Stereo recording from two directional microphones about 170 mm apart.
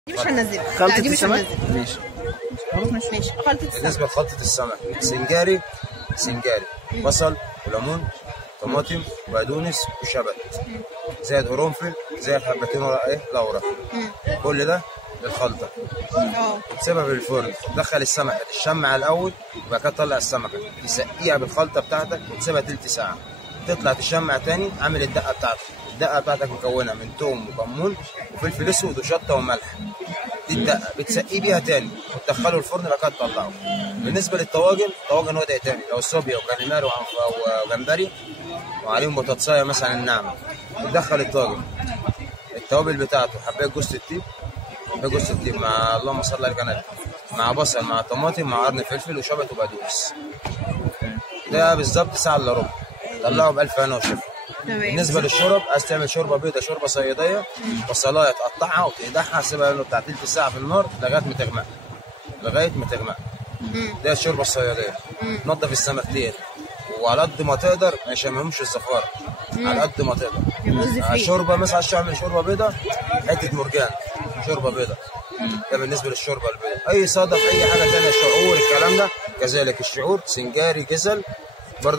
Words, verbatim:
دي مش هننزلها. خلطة السمك ماشي خلاص ماشي ماشي. خلطة السمك بالنسبة لخلطة السمك سنجاري سنجاري بصل وليمون طماطم وبقدونس وشبت زائد قرنفل زائد حبتين ورق ايه لورا. كل ده للخلطة. اه تسيبها في الفرن، تدخل السمكة تشمع الأول وبعد كده تطلع السمكة تسقيها بالخلطة بتاعتك وتسيبها تلت ساعة، تطلع تشمع تاني. عامل الدقة بتاعتك، الدقة بتاعتك مكونة من توم وكمون وفلفل اسود وشطة وملح. دي الدقة بتسقيه بيها تاني وتدخله الفرن وبعد كده تطلعه. بالنسبة للطواجن، طواجن وضع تاني لو الصوبيا وكاليماري وجمبري وعليهم بطاطساية مثلا الناعمة، تدخل الطاجن التوابل بتاعته حباية جوز الطيب جوز الطيب مع اللهم صل على النبي مع بصل مع طماطم مع قرن فلفل وشبت وبقدونس. ده بالظبط ساعة الا ربع. طلعه بألف هنا وشفا. بالنسبة للشرب، عايز تعمل شوربة بيضة شوربة صيادية، بصلاية تقطعها وتقدحها تسيبها بتاع تلت ساعة في النار لغاية ما تغمق لغاية ما تغمق. ده الشوربة الصيادية. تنضف السمكتين وعلى قد ما تقدر ما يشمهمش الزفارة، على قد ما تقدر. شوربة مثلا عايز تعمل شوربة بيضة حتة مرجان شوربة بيضة. ده بالنسبة للشوربة البيضة. أي صدف أي حاجة تانية شعور الكلام ده كذلك. الشعور سنجاري جزل برضه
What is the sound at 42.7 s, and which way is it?
Speech, 20° right (ahead or behind).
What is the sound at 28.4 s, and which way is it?
A man's voice, 20° right (ahead or behind).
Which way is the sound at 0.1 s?
90° right.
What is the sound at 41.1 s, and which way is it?
Speech, 20° right (ahead or behind).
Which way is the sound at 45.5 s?
20° right (ahead or behind).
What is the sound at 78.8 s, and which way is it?
Speech, 20° right (ahead or behind).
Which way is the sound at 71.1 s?
25° right (ahead or behind).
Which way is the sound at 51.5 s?
25° right (ahead or behind).